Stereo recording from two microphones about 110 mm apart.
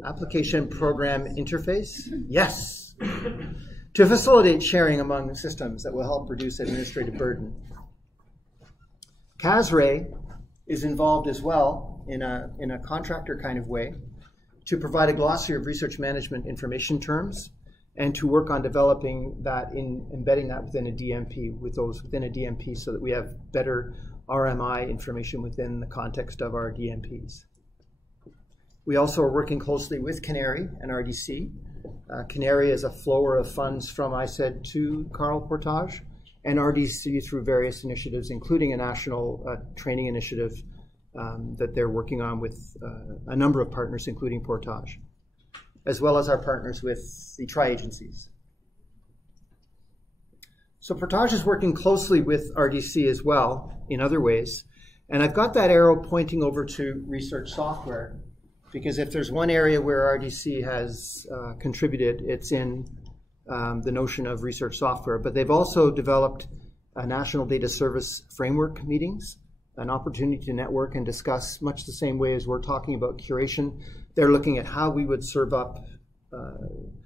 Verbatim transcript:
Application Program Interface? Yes. To facilitate sharing among systems that will help reduce administrative burden. C A S R A is involved as well in a, in a contractor kind of way to provide a glossary of research management information terms and to work on developing that, in embedding that within a D M P, with those within a D M P so that we have better R M I information within the context of our D M Ps. We also are working closely with CANARI and R D C. Uh, CANARI is a flower of funds from I S E D to Carl Portage, and R D C through various initiatives, including a national uh, training initiative um, that they're working on with uh, a number of partners, including Portage, as well as our partners with the tri-agencies. So Portage is working closely with R D C as well in other ways, and I've got that arrow pointing over to research software, because if there's one area where R D C has uh, contributed, it's in um, the notion of research software. But they've also developed a National Data Service Framework meetings, an opportunity to network and discuss much the same way as we're talking about curation. They're looking at how we would serve up uh,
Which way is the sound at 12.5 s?
15° left (ahead or behind).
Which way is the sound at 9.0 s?
30° left (ahead or behind).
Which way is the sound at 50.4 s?
25° left (ahead or behind).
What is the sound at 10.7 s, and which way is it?
Speech, 25° left (ahead or behind).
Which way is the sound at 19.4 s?
30° left (ahead or behind).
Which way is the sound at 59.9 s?
25° left (ahead or behind).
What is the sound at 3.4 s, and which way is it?
Speech, 30° left (ahead or behind).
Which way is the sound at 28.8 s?
25° left (ahead or behind).